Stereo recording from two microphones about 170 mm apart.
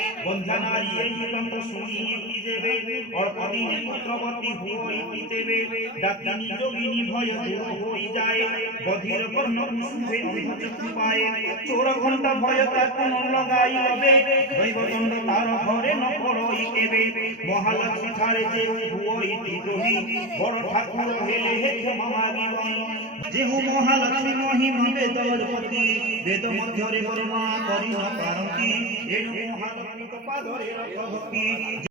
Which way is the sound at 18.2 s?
45° left (ahead or behind).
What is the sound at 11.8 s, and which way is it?
A man's voice, 55° left (ahead or behind).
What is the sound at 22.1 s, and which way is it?
A man's voice, 40° left (ahead or behind).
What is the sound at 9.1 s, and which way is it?
A man's voice, 55° left (ahead or behind).